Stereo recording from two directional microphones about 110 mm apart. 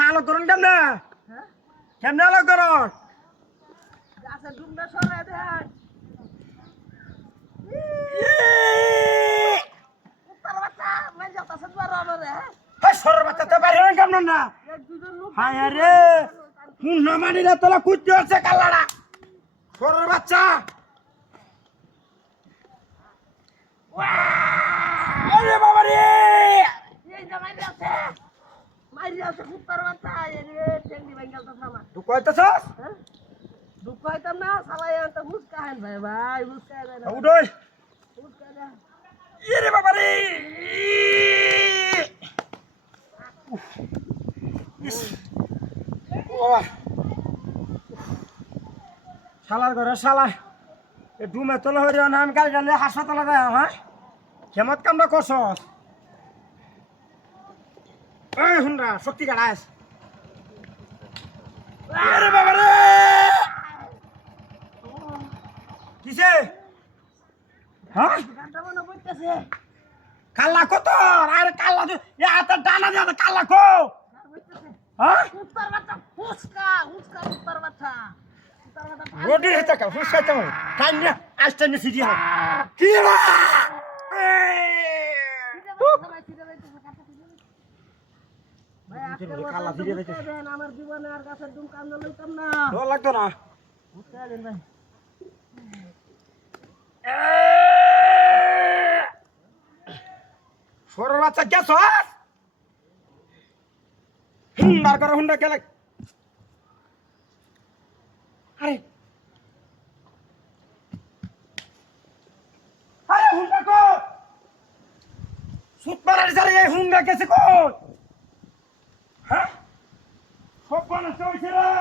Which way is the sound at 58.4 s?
25° left (ahead or behind).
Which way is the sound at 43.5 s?
15° left (ahead or behind).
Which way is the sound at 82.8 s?
25° left (ahead or behind).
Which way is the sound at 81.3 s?
25° left (ahead or behind).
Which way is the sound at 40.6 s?
10° left (ahead or behind).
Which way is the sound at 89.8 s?
20° left (ahead or behind).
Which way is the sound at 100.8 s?
10° left (ahead or behind).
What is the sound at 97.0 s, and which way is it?
Groan, 5° left (ahead or behind).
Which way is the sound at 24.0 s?
Centre (ahead or behind).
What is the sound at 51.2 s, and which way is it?
A woman's voice, 20° left (ahead or behind).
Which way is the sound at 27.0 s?
5° left (ahead or behind).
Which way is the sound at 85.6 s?
10° left (ahead or behind).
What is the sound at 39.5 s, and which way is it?
Wail, 15° left (ahead or behind).